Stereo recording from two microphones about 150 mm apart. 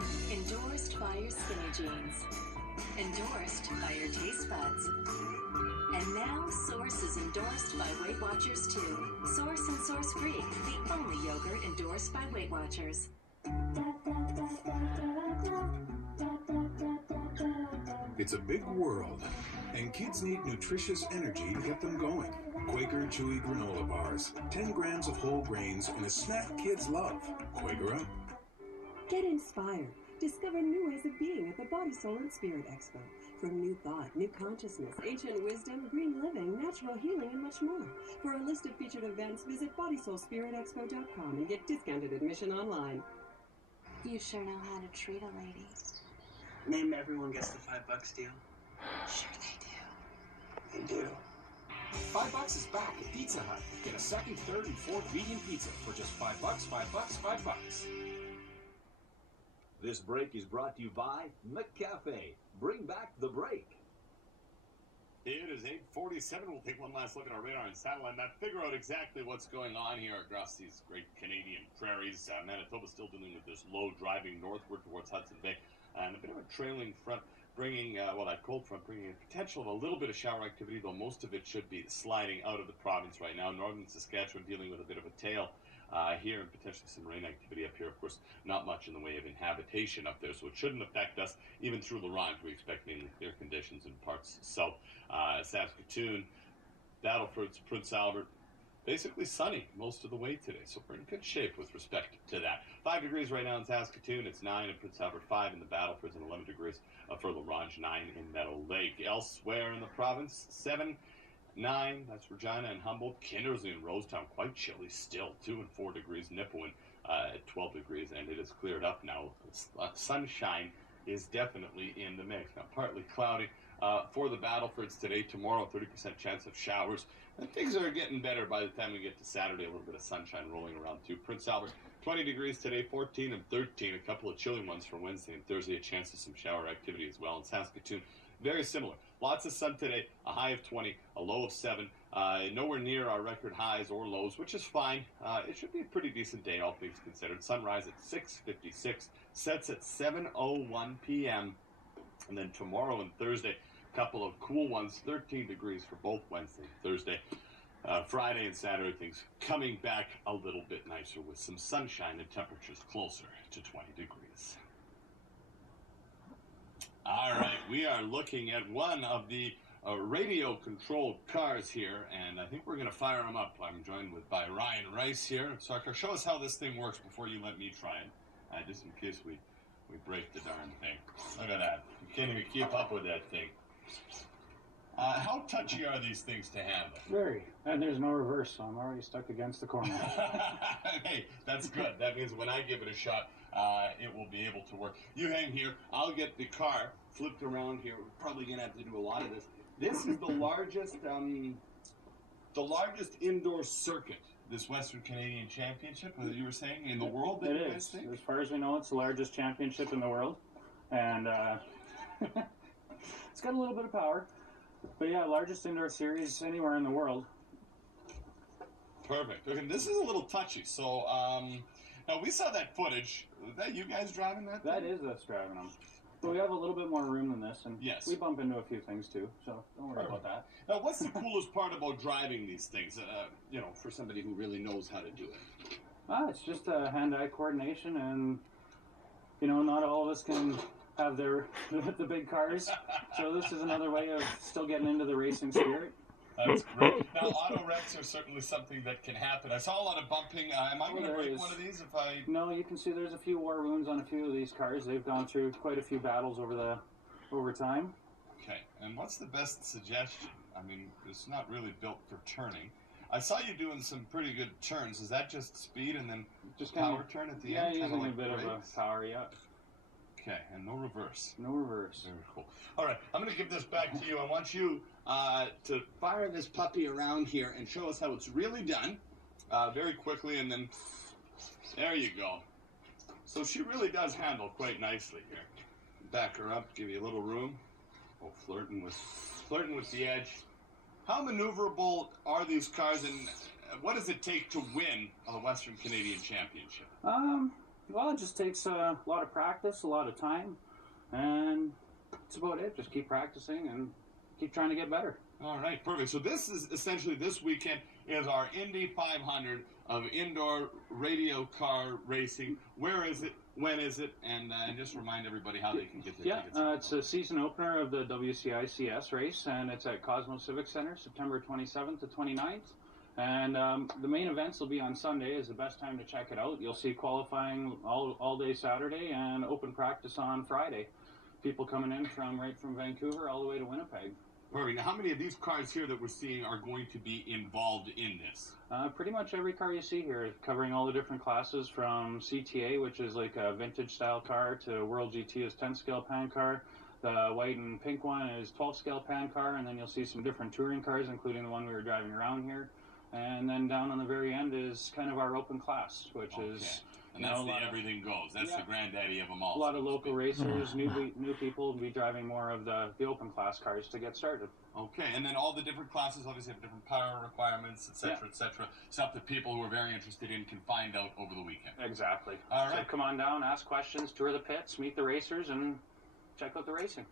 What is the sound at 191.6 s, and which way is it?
Speech, 55° right (ahead or behind).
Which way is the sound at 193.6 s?
50° right (ahead or behind).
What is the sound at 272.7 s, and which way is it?
Speech, 50° right (ahead or behind).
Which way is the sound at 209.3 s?
55° right (ahead or behind).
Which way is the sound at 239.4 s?
45° right (ahead or behind).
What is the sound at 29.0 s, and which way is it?
Speech, 45° right (ahead or behind).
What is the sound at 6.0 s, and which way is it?
Music, 40° right (ahead or behind).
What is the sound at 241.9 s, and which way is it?
A man's voice, 40° right (ahead or behind).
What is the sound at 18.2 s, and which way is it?
Speech, 40° right (ahead or behind).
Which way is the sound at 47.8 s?
40° right (ahead or behind).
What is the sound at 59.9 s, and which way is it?
Speech, 45° right (ahead or behind).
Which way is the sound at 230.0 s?
55° right (ahead or behind).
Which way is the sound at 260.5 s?
45° right (ahead or behind).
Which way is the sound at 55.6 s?
40° right (ahead or behind).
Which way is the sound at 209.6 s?
45° right (ahead or behind).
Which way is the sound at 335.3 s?
50° right (ahead or behind).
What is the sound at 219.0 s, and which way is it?
Speech, 45° right (ahead or behind).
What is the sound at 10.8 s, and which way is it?
Music, 40° right (ahead or behind).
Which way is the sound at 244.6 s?
45° right (ahead or behind).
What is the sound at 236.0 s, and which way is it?
A man's voice, 45° right (ahead or behind).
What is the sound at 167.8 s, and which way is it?
Speech, 50° right (ahead or behind).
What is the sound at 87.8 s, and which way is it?
Speech, 50° right (ahead or behind).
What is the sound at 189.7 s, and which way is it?
Speech, 45° right (ahead or behind).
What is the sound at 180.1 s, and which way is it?
Speech, 45° right (ahead or behind).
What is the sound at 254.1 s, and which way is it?
A man's voice, 45° right (ahead or behind).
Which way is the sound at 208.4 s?
50° right (ahead or behind).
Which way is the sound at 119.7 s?
55° right (ahead or behind).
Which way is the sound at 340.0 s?
40° right (ahead or behind).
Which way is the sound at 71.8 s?
45° right (ahead or behind).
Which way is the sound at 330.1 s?
40° right (ahead or behind).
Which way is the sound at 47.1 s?
45° right (ahead or behind).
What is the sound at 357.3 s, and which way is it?
Speech, 50° right (ahead or behind).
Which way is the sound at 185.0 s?
50° right (ahead or behind).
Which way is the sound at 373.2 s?
50° right (ahead or behind).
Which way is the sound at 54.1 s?
40° right (ahead or behind).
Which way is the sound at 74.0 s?
45° right (ahead or behind).